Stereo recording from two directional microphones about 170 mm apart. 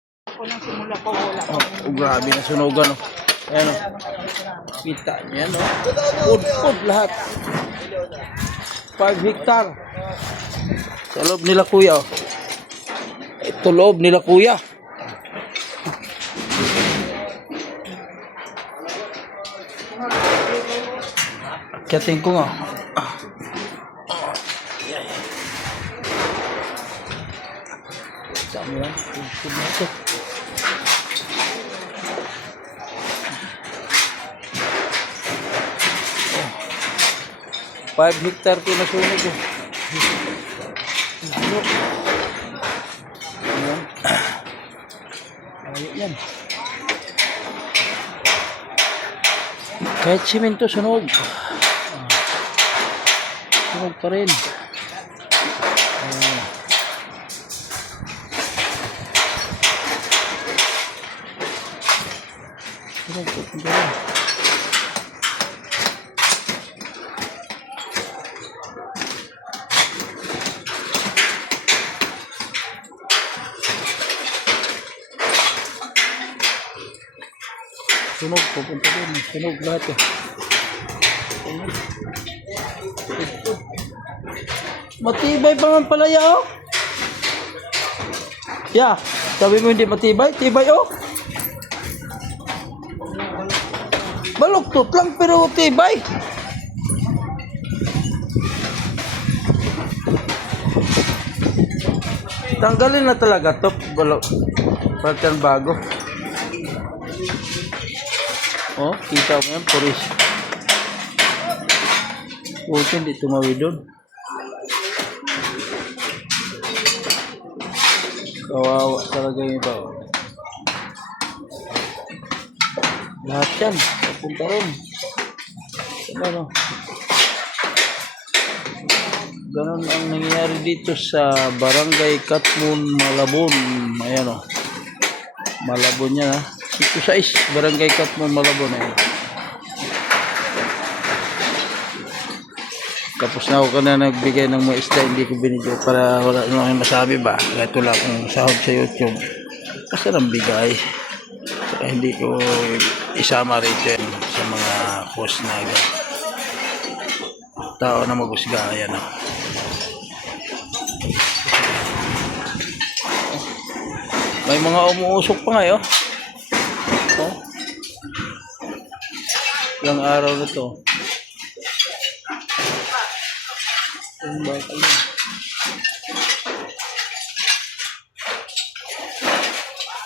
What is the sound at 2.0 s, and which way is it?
Speech, 20° left (ahead or behind).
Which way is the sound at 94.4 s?
20° left (ahead or behind).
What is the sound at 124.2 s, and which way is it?
Dishes, centre (ahead or behind).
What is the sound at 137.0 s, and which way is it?
Speech, 10° left (ahead or behind).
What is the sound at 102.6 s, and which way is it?
Speech, 15° left (ahead or behind).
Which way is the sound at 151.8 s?
5° left (ahead or behind).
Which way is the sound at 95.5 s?
Centre (ahead or behind).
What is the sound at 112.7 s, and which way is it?
Dishes, 5° left (ahead or behind).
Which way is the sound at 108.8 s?
5° left (ahead or behind).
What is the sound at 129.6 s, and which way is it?
Dishes, centre (ahead or behind).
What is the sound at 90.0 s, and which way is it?
Speech, 20° left (ahead or behind).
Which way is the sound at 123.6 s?
10° left (ahead or behind).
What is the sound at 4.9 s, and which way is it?
Speech, 40° left (ahead or behind).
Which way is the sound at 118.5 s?
15° left (ahead or behind).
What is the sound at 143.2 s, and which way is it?
Speech, centre (ahead or behind).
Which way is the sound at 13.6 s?
40° right (ahead or behind).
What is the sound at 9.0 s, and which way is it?
Speech, 25° left (ahead or behind).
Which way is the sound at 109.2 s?
Centre (ahead or behind).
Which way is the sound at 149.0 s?
15° left (ahead or behind).